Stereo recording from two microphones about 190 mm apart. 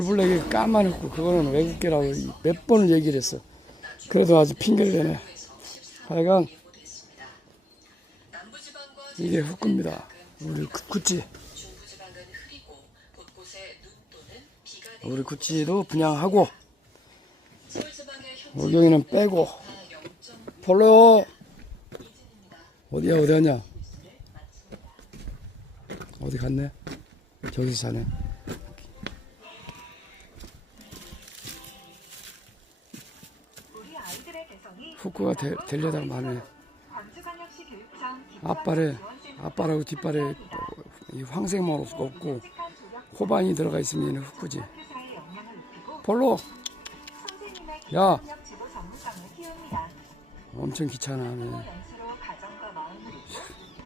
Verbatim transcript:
블랙이 까만했고 그거는 외국계라고 몇 번을 얘기를 했어. 그래도 아주 핑계를 대네. 하여간 이게 후크입니다. 우리 구찌. 우리 구찌도 분양하고 오경이는 빼고. 폴로 어디야 어디 갔냐? 어디 갔네? 저기서 자네. 후크가 되려다가 많네. 앞발에 앞발하고 뒷발에 이 황색만 없고 호반이 들어가 있으면 얘는 후크지. 폴로 야 엄청 귀찮아.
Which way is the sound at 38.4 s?
5° left (ahead or behind).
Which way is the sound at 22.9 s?
30° left (ahead or behind).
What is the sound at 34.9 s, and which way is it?
Speech, 5° left (ahead or behind).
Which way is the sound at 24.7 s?
60° right (ahead or behind).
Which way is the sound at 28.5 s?
75° right (ahead or behind).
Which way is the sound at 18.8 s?
25° left (ahead or behind).